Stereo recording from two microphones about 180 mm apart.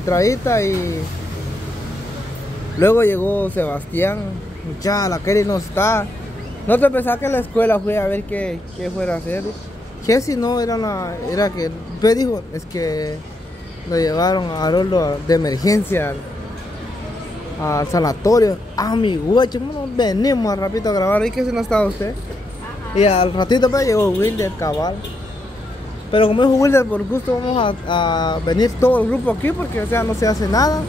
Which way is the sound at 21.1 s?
Centre (ahead or behind).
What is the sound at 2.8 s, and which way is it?
Speech, 10° left (ahead or behind).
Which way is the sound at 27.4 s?
30° left (ahead or behind).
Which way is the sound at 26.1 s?
30° left (ahead or behind).